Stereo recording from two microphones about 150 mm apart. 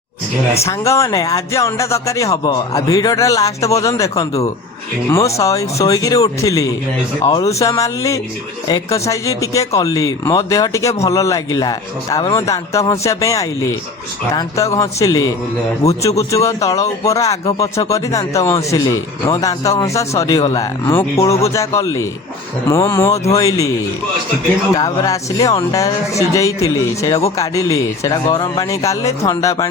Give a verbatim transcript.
ସାଙ୍ଗମାନେ ଆଜି ଅଣ୍ଡା ତରକାରୀ ହବ। ଭିଡ଼ିଓଟା ଲାଷ୍ଟ ପର୍ଯ୍ୟନ୍ତ ଦେଖନ୍ତୁ। ମୁଁ ଶୋଇକିରି ଉଠିଲି, ଅଳୁସୁଆ ମାରିଲି, ଏକ୍ସରସାଇଜ ଟିକେ କଲି, ମୋ ଦେହ ଟିକେ ଭଲ ଲାଗିଲା। ତାପରେ ମୁଁ ଦାନ୍ତ ଘଷିବା ପାଇଁ ଆଇଲି, ଦାନ୍ତ ଘଷିଲି, ଗୁଚୁ ଗୁଚୁକ ତଳ ଉପର ଆଗ ପଛ କରି ଦାନ୍ତ ଘଷିଲି। ମୋ ଦାନ୍ତ ଘଷା ସରିଗଲା। ମୁଁ କୁଳୁକୁଚା କଲି, ମୁଁ ମୁହଁ ଧୋଇଲି, ତାପରେ ଆସିଲି ଅଣ୍ଡା ସିଝେଇଥିଲି, ସେଇଟାକୁ କାଢ଼ିଲି, ସେଇଟା ଗରମ ପାଣି କାଢ଼ିଲି, ଥଣ୍ଡା ପାଣି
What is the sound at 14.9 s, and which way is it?
Speech, 20° left (ahead or behind).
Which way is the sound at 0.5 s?
20° left (ahead or behind).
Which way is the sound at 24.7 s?
25° left (ahead or behind).